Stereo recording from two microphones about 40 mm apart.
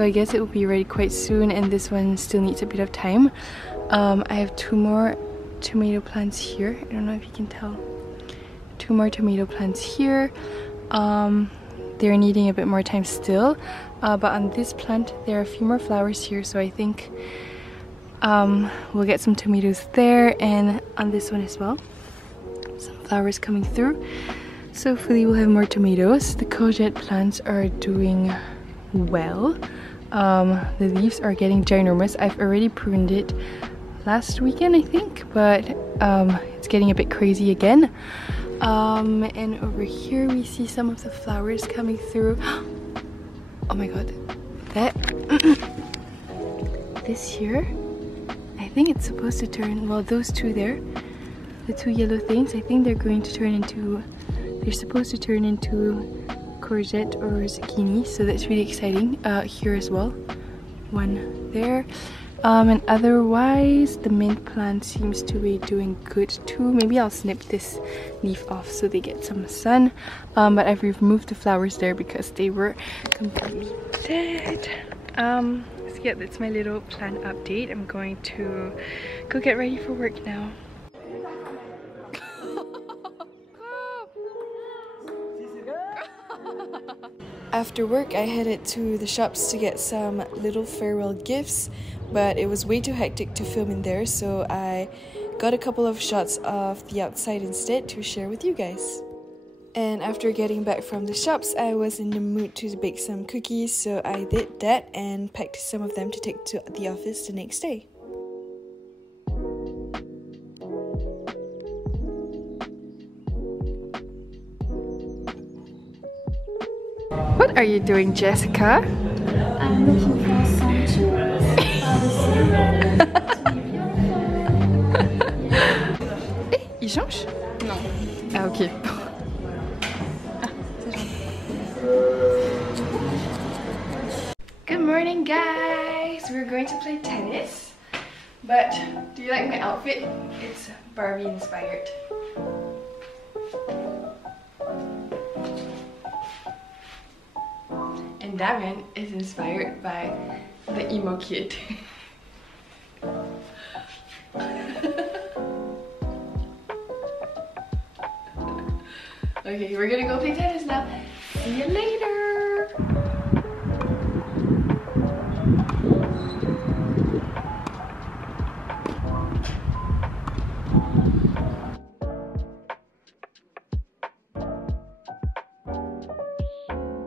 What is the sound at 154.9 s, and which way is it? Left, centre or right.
Music, centre.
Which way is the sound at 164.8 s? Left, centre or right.
Left.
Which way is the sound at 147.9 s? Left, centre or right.
Centre.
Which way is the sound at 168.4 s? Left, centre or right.
Left.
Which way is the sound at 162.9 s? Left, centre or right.
Left.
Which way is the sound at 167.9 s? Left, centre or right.
Left.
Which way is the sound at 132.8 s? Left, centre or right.
Centre.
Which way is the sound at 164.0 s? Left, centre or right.
Left.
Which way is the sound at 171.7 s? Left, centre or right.
Left.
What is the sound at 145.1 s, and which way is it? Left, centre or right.
Music, centre.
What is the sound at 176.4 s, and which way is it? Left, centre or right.
Music, centre.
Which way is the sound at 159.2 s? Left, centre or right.
Centre.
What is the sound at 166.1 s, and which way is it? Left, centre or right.
Train, left.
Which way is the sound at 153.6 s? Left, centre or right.
Centre.